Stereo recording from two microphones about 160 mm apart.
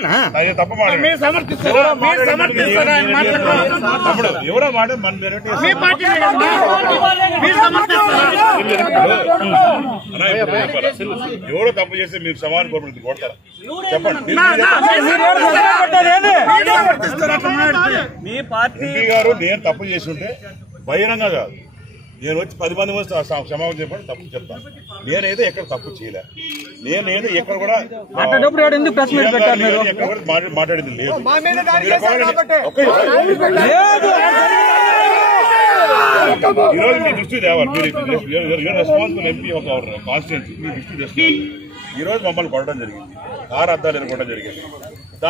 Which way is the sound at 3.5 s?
15° left (ahead or behind).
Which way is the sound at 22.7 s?
20° right (ahead or behind).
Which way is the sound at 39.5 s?
35° right (ahead or behind).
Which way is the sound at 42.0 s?
25° right (ahead or behind).